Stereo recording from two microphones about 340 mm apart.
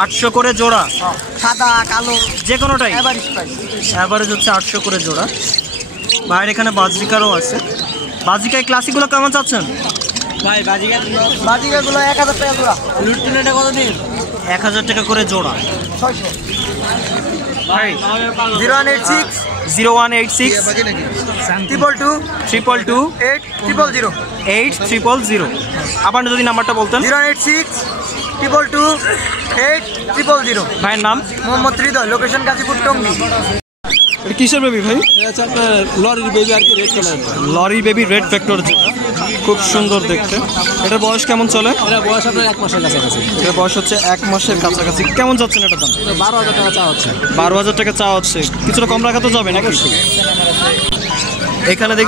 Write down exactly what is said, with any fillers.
আটশো করে জোড়া, সাদা কালো যে কোনোটাই এভারেজ হচ্ছে আটশো করে জোড়া। ভাইয়ের এখানে বাজরিকারও আছে। বাজরিকার ক্লাসিকগুলো কেমন চাচ্ছেন ভাই? বাজিকার বাজিকারগুলো এক হাজার টাকা জোড়া। লুটনেটা কত দিন? এক হাজার টাকা করে জোড়া। ছয়শো ভাই। Zero one eight six zero one eight six triple two triple two eight triple zero eight triple zero. আপনার যদি নাম্বারটা বলতেন। Zero eight six triple two eight triple zero. ভাইয়ের নাম? মোহাম্মদ হৃদয়, লোকেশন গাজীপুর টঙ্গী। এটা কিসের বেবি ভাই? এটা আপনার লরির বেবি আর কি, red colour lory baby red vector, যেটা খুব সুন্দর দেখতে। এটার বয়স কেমন চলে? এটা বয়স আপনার এক মাসের কাছাকাছি। এটার বয়স হচ্ছে এক মাসের কাছাকাছি। কেমন যাচ্ছেন এটার দাম? বারো হাজার টাকা চা হচ্ছে। বারো হাজার টাকা চা হচ্ছে। কিছুটা কম রাখা তো যাবে নাকি? এখানে দেখি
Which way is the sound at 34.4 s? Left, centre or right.
Centre.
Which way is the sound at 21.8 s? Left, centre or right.
Centre.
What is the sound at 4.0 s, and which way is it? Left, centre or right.
Speech, centre.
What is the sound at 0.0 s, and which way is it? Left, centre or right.
Speech, centre.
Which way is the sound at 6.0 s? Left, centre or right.
Centre.